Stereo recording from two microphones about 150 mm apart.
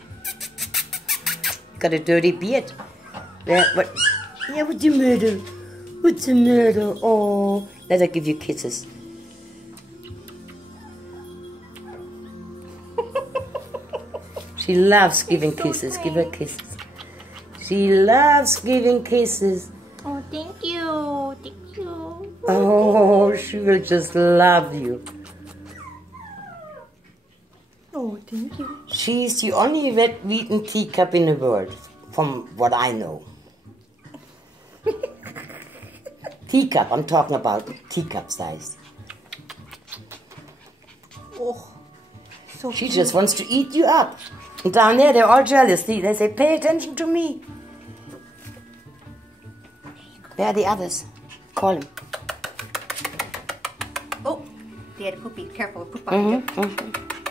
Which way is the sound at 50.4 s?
Centre (ahead or behind).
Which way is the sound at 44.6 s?
15° right (ahead or behind).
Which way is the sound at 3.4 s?
Centre (ahead or behind).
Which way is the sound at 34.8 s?
10° right (ahead or behind).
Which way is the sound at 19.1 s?
15° right (ahead or behind).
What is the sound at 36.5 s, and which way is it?
Speech, 25° right (ahead or behind).